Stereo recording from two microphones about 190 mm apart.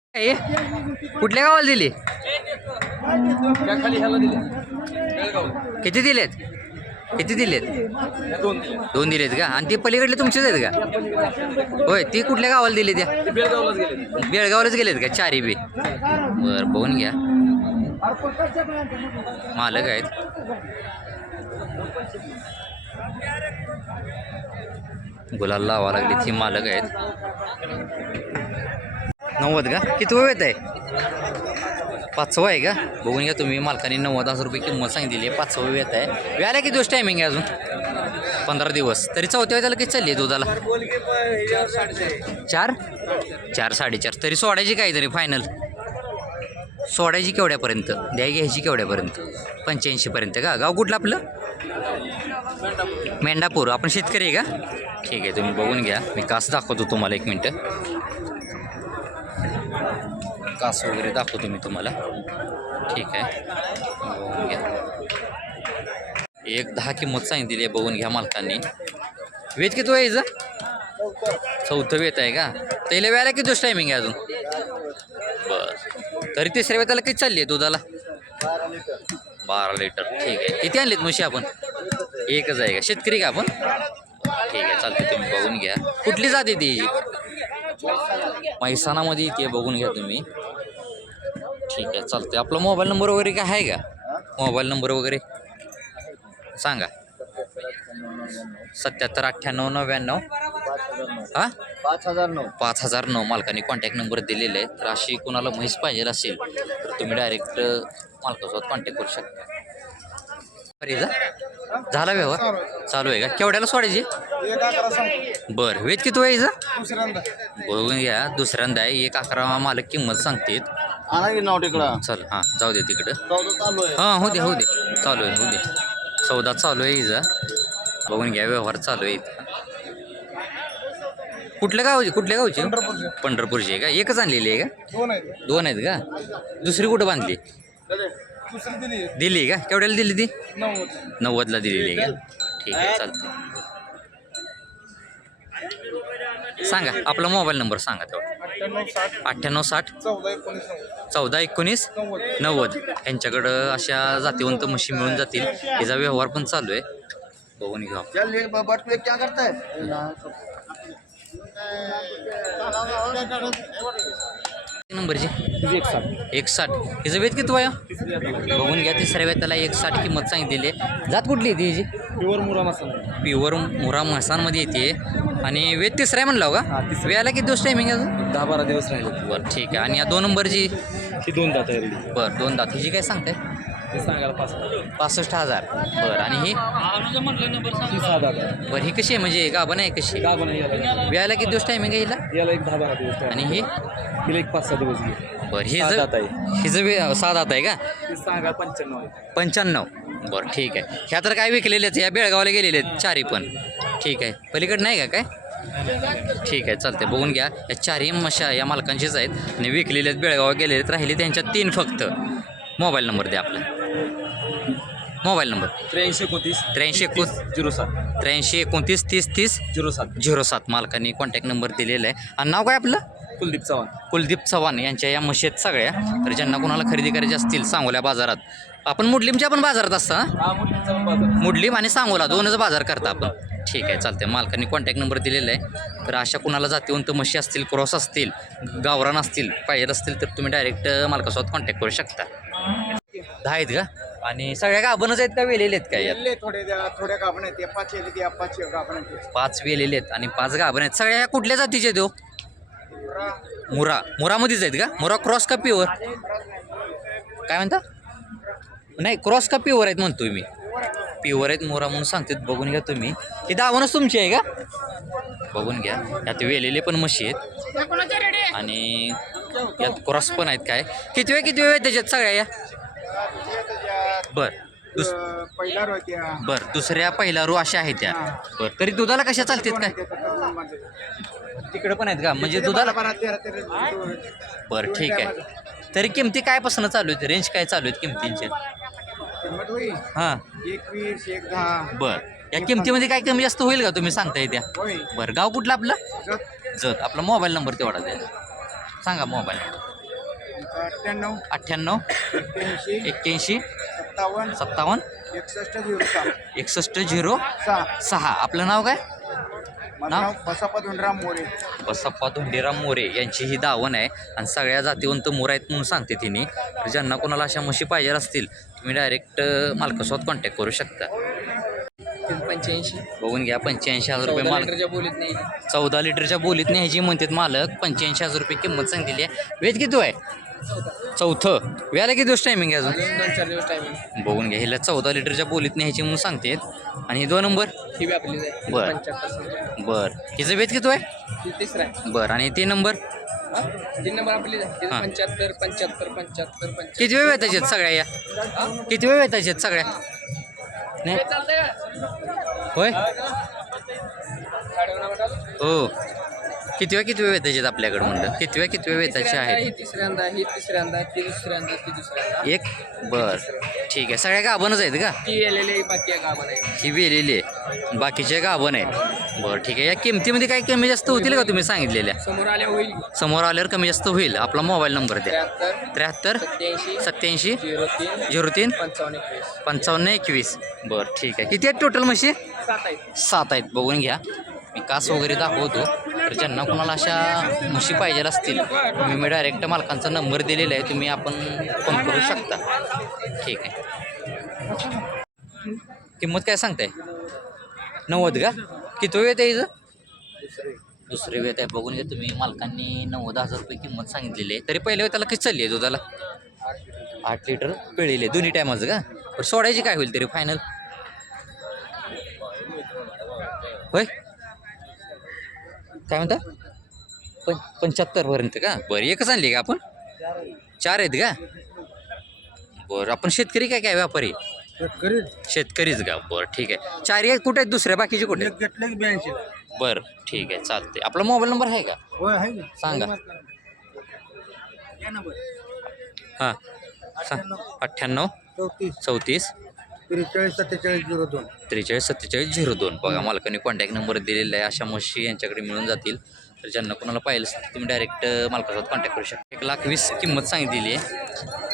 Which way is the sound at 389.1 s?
5° left (ahead or behind).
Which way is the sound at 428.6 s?
70° left (ahead or behind).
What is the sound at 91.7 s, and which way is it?
A man's voice, 15° right (ahead or behind).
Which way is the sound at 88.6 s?
10° right (ahead or behind).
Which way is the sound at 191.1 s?
5° right (ahead or behind).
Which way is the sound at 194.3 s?
40° right (ahead or behind).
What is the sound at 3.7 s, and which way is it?
A man's voice, centre (ahead or behind).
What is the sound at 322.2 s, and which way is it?
Chatter, 15° right (ahead or behind).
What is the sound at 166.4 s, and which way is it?
Speech, centre (ahead or behind).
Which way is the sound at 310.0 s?
Centre (ahead or behind).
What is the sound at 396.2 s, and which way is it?
A man's voice, 5° right (ahead or behind).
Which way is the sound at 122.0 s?
20° left (ahead or behind).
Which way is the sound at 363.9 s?
5° left (ahead or behind).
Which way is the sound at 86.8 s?
65° left (ahead or behind).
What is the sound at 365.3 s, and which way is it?
Speech, 40° right (ahead or behind).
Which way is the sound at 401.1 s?
10° right (ahead or behind).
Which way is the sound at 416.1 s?
15° right (ahead or behind).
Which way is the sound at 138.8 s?
10° left (ahead or behind).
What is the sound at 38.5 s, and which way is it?
Speech, 5° right (ahead or behind).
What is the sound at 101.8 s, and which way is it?
A man's voice, 30° right (ahead or behind).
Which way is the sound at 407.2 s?
20° right (ahead or behind).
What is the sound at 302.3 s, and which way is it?
Speech, 65° left (ahead or behind).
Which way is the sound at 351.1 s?
25° right (ahead or behind).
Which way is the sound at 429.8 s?
Centre (ahead or behind).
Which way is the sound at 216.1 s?
15° left (ahead or behind).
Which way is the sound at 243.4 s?
5° right (ahead or behind).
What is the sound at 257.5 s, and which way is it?
Speech, 5° right (ahead or behind).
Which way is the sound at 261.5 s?
5° left (ahead or behind).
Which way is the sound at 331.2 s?
5° right (ahead or behind).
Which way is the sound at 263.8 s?
5° right (ahead or behind).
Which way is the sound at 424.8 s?
55° right (ahead or behind).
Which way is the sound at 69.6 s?
Centre (ahead or behind).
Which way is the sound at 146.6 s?
10° left (ahead or behind).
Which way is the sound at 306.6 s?
Centre (ahead or behind).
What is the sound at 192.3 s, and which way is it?
A man's voice, 50° right (ahead or behind).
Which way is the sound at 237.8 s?
Centre (ahead or behind).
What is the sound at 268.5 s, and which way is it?
A man's voice, 10° left (ahead or behind).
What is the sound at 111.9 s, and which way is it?
A man's voice, 10° left (ahead or behind).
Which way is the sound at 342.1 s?
10° left (ahead or behind).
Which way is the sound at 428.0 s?
15° left (ahead or behind).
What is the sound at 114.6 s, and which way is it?
Speech, 30° left (ahead or behind).